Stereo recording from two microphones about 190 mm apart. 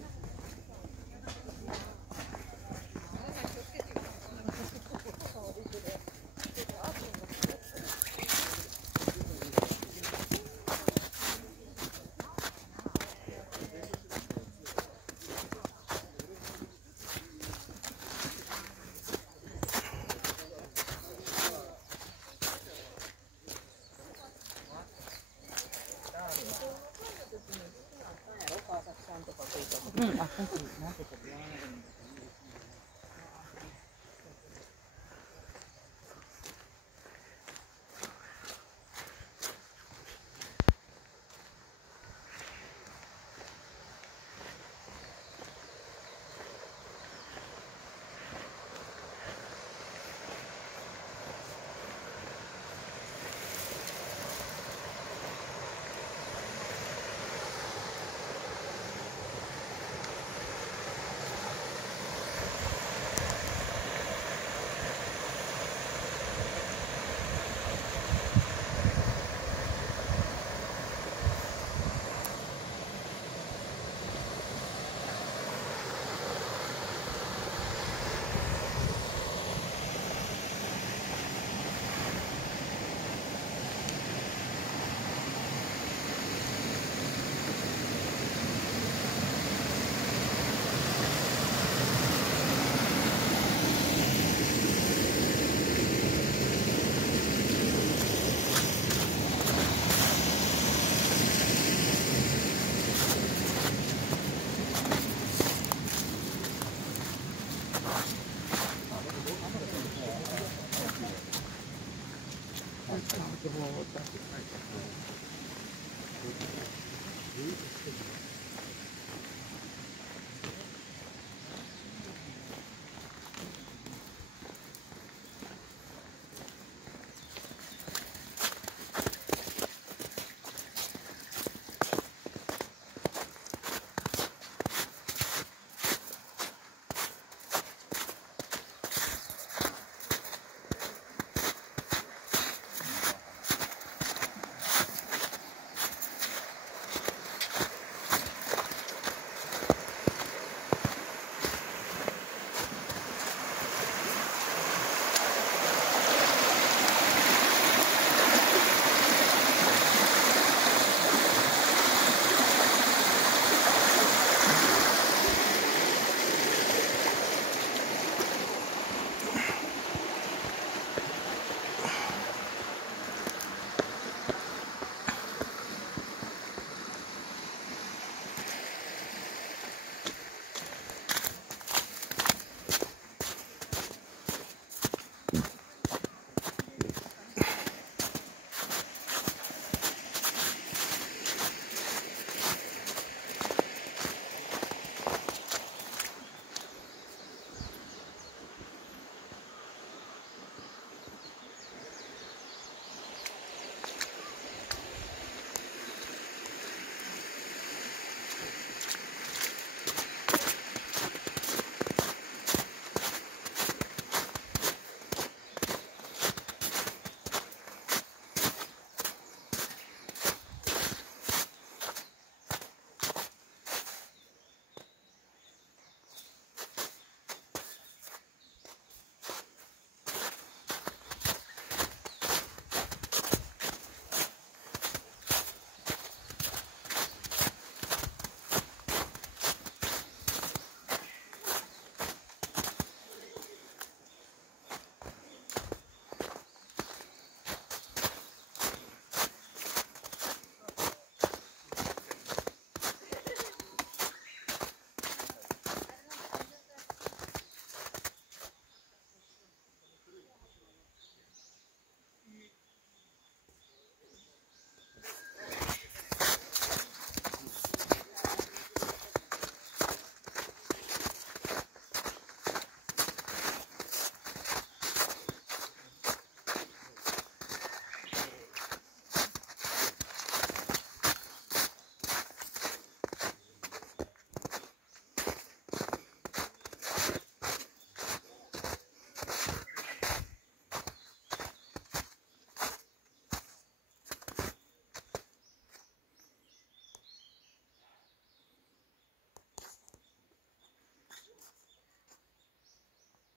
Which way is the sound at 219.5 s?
5° right (ahead or behind).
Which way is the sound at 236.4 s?
5° right (ahead or behind).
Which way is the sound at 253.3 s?
Centre (ahead or behind).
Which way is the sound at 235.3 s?
10° right (ahead or behind).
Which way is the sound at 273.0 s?
10° left (ahead or behind).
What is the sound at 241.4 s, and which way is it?
Walk, 10° right (ahead or behind).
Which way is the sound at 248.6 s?
Centre (ahead or behind).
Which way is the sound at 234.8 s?
10° right (ahead or behind).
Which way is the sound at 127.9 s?
5° right (ahead or behind).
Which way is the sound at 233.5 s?
10° right (ahead or behind).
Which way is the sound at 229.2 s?
Centre (ahead or behind).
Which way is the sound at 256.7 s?
Centre (ahead or behind).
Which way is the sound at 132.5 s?
Centre (ahead or behind).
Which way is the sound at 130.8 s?
25° right (ahead or behind).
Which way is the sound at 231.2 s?
5° right (ahead or behind).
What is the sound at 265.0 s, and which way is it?
Bird, 10° left (ahead or behind).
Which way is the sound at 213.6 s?
Centre (ahead or behind).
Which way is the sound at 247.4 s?
5° right (ahead or behind).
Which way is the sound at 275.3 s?
10° left (ahead or behind).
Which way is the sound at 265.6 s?
5° left (ahead or behind).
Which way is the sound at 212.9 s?
Centre (ahead or behind).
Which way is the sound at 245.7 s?
5° right (ahead or behind).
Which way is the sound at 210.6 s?
50° left (ahead or behind).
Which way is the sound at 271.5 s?
5° left (ahead or behind).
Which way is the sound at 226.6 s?
Centre (ahead or behind).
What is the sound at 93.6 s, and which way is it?
Vehicle, 35° left (ahead or behind).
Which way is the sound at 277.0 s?
5° left (ahead or behind).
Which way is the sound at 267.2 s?
5° left (ahead or behind).